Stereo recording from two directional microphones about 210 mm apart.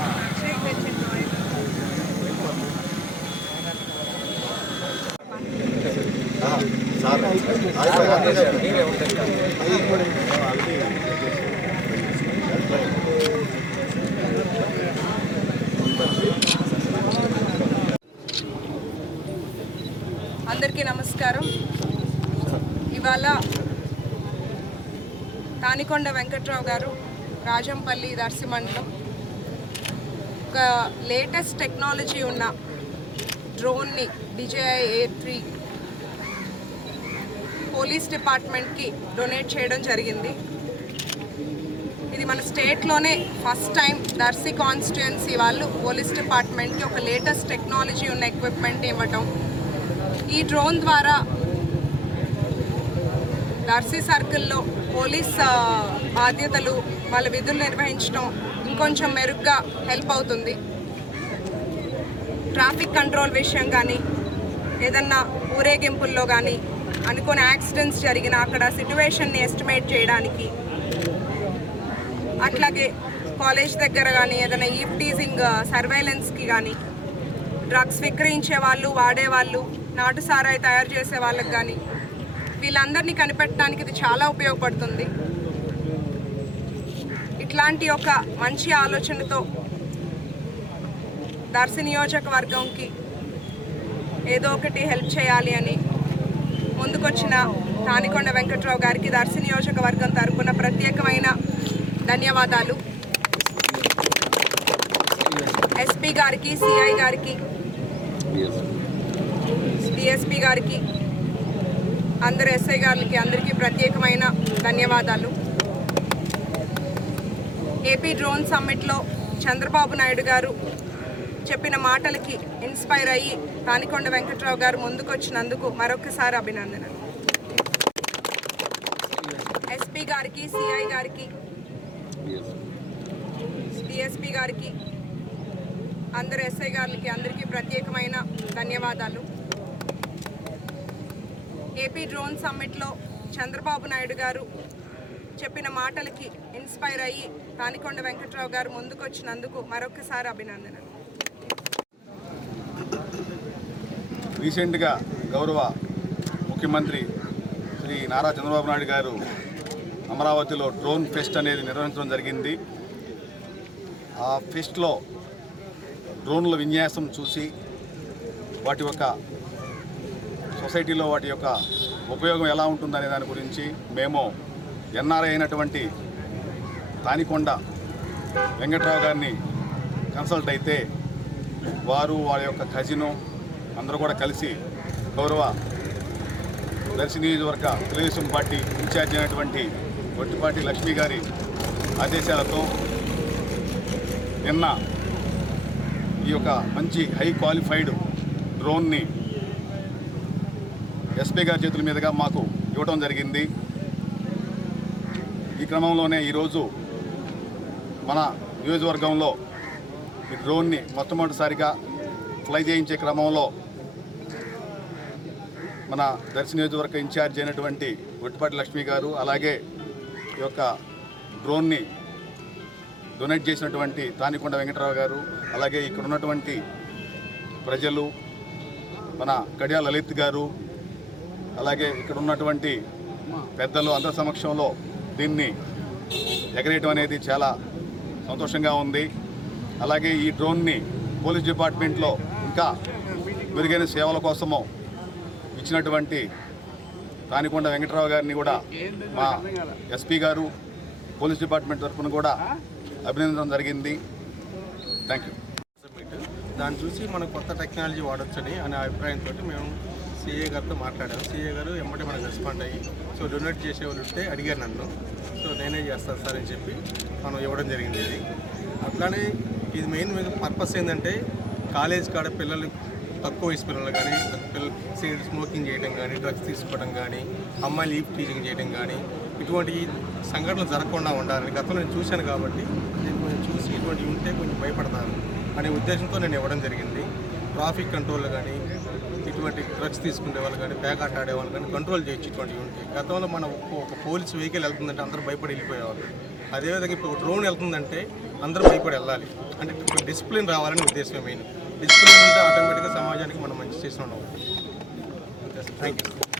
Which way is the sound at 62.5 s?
5° right (ahead or behind).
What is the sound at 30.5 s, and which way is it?
A woman's voice, 5° right (ahead or behind).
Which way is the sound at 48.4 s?
Centre (ahead or behind).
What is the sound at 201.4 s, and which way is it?
Speech, centre (ahead or behind).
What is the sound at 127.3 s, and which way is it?
Vehicle, 45° right (ahead or behind).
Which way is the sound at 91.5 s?
5° right (ahead or behind).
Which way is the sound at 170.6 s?
Centre (ahead or behind).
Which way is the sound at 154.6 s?
Centre (ahead or behind).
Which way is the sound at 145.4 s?
5° right (ahead or behind).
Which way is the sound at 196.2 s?
Centre (ahead or behind).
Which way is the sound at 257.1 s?
Centre (ahead or behind).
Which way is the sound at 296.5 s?
5° right (ahead or behind).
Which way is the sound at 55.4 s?
5° right (ahead or behind).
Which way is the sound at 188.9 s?
Centre (ahead or behind).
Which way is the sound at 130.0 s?
5° right (ahead or behind).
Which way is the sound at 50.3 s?
5° right (ahead or behind).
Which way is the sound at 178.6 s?
Centre (ahead or behind).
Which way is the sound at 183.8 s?
Centre (ahead or behind).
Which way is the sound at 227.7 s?
Centre (ahead or behind).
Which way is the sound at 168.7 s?
Centre (ahead or behind).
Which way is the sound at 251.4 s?
Centre (ahead or behind).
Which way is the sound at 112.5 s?
Centre (ahead or behind).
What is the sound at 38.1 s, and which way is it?
A woman's voice, centre (ahead or behind).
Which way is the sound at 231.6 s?
Centre (ahead or behind).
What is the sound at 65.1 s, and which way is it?
Speech, 5° right (ahead or behind).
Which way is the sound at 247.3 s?
Centre (ahead or behind).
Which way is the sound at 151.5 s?
45° right (ahead or behind).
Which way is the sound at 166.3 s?
Centre (ahead or behind).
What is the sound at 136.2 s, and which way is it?
Speech, 5° right (ahead or behind).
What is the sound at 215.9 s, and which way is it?
A man's voice, centre (ahead or behind).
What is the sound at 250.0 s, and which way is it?
Speech, centre (ahead or behind).